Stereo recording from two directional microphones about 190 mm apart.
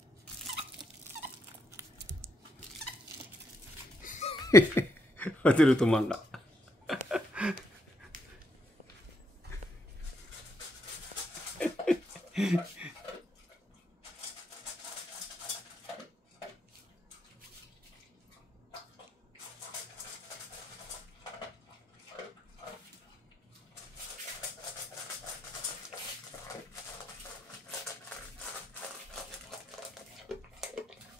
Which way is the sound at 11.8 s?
Centre (ahead or behind).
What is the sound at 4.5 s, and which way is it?
Speech, 15° left (ahead or behind).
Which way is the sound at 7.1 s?
5° right (ahead or behind).